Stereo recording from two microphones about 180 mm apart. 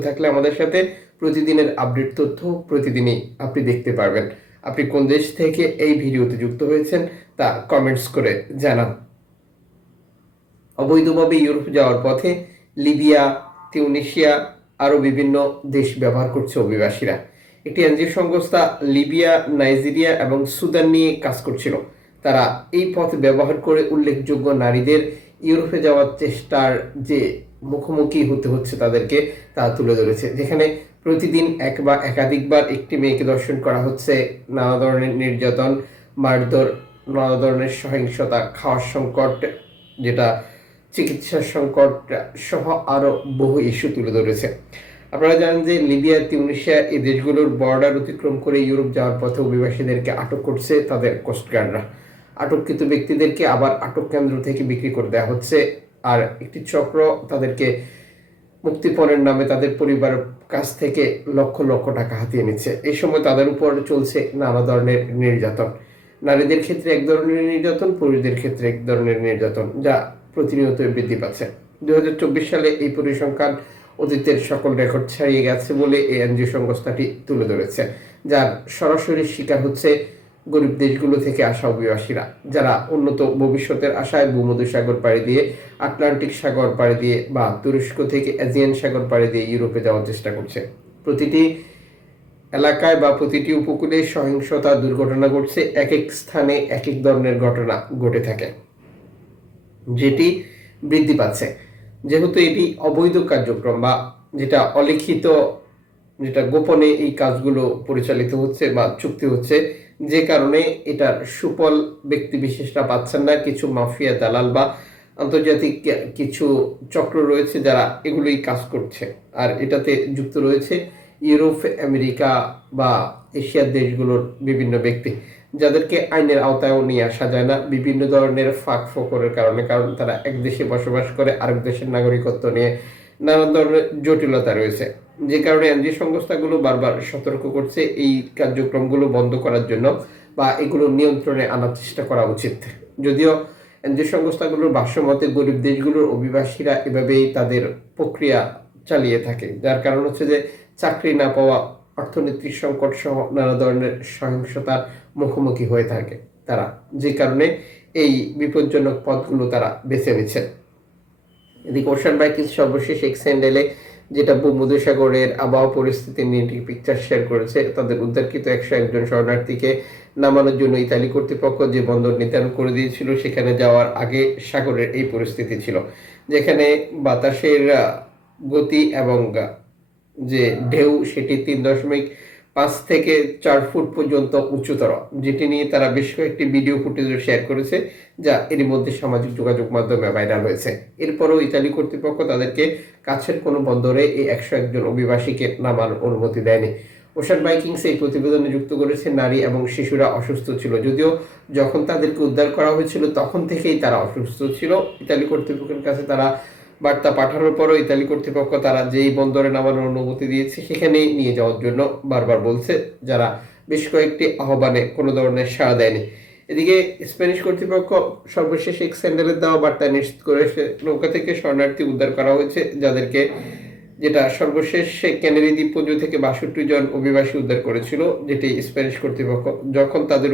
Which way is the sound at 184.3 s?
10° right (ahead or behind).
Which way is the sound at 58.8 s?
10° right (ahead or behind).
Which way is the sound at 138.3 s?
10° right (ahead or behind).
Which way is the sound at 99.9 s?
10° right (ahead or behind).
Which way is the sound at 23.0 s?
10° right (ahead or behind).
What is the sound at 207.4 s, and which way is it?
A man's voice, 5° right (ahead or behind).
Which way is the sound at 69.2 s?
10° right (ahead or behind).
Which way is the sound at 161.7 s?
10° right (ahead or behind).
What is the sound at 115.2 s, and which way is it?
A man's voice, 10° right (ahead or behind).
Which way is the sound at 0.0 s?
10° right (ahead or behind).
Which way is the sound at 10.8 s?
15° right (ahead or behind).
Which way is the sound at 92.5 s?
10° right (ahead or behind).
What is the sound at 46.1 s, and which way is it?
Speech, 10° right (ahead or behind).